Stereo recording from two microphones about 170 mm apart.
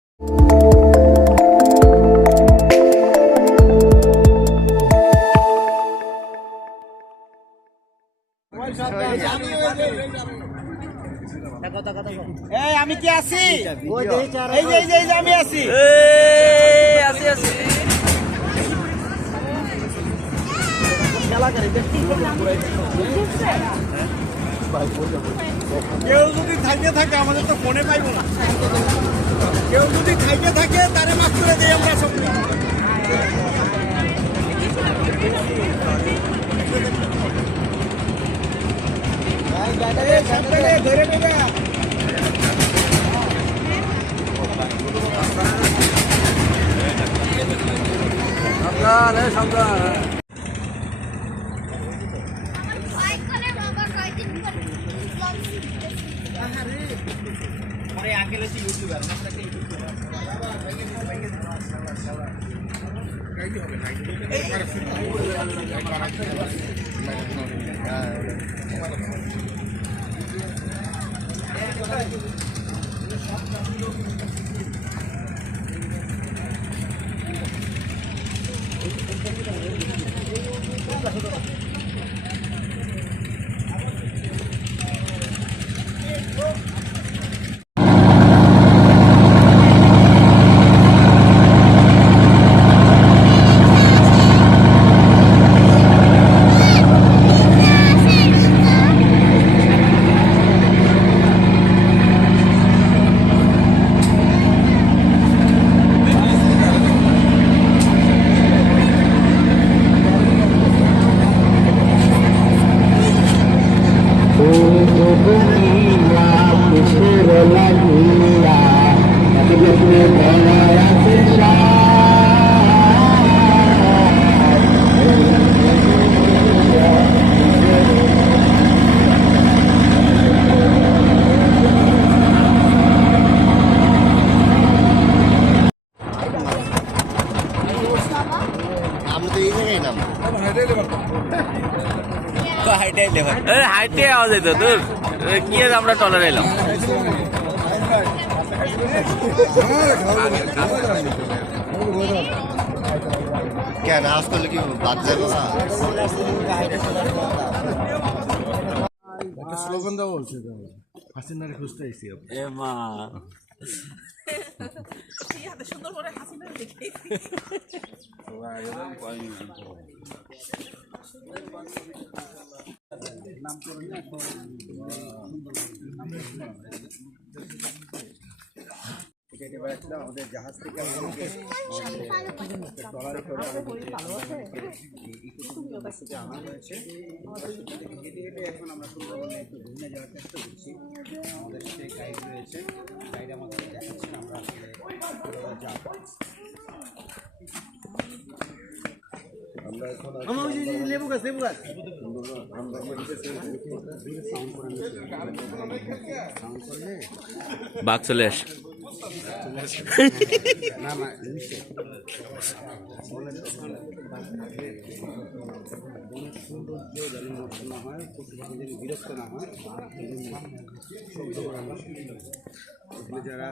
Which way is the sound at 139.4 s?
30° right (ahead or behind).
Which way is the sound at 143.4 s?
10° right (ahead or behind).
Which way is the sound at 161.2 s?
60° left (ahead or behind).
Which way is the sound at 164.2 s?
10° left (ahead or behind).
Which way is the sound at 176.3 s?
Centre (ahead or behind).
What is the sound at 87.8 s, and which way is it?
Vehicle, 20° right (ahead or behind).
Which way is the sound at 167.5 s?
30° left (ahead or behind).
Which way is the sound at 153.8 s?
50° right (ahead or behind).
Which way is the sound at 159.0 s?
Centre (ahead or behind).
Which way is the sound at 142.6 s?
50° right (ahead or behind).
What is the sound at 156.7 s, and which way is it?
Chatter, 10° right (ahead or behind).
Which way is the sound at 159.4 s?
15° left (ahead or behind).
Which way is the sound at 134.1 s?
35° right (ahead or behind).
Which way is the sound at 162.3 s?
Centre (ahead or behind).